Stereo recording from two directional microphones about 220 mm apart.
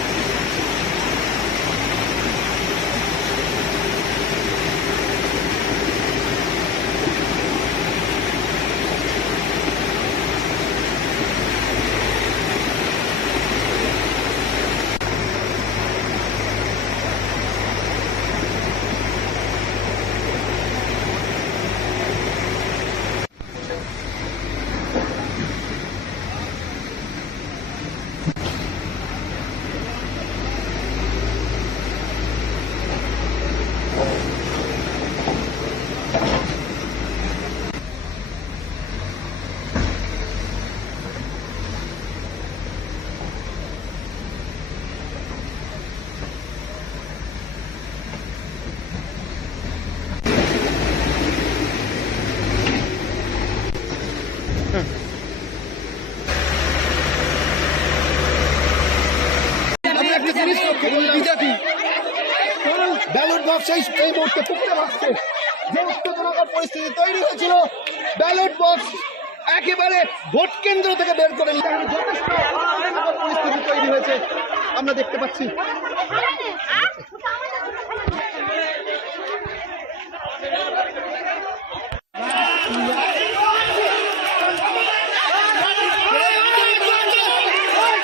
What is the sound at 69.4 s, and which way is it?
A man's voice, 45° left (ahead or behind).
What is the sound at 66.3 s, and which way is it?
Speech, 15° left (ahead or behind).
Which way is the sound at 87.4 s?
Centre (ahead or behind).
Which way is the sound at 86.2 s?
35° left (ahead or behind).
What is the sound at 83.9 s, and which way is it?
Chatter, centre (ahead or behind).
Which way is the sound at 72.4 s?
10° left (ahead or behind).